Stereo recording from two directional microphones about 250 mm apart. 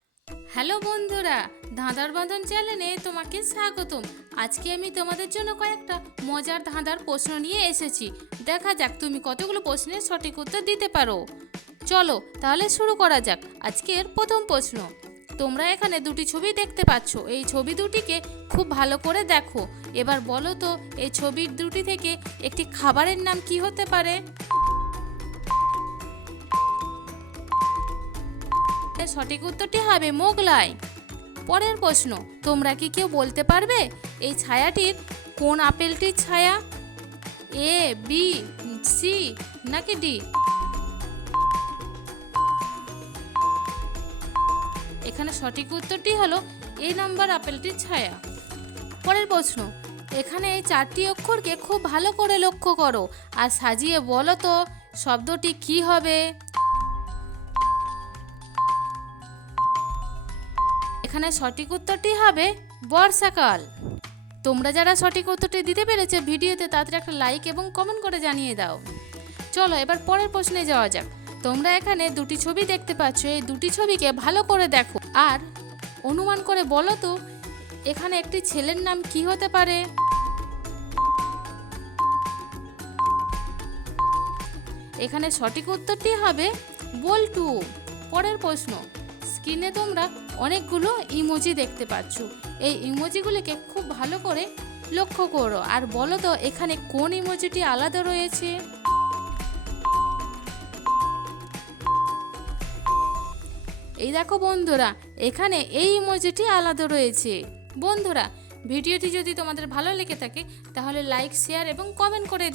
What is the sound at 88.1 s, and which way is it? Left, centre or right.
Speech, right.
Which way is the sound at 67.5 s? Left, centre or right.
Right.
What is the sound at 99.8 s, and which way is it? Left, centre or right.
Music, centre.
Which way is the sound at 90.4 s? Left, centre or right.
Right.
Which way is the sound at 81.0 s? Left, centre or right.
Centre.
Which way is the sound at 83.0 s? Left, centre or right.
Centre.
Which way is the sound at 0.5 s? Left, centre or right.
Right.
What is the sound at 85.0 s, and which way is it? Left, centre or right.
Speech, right.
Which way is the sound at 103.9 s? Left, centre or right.
Right.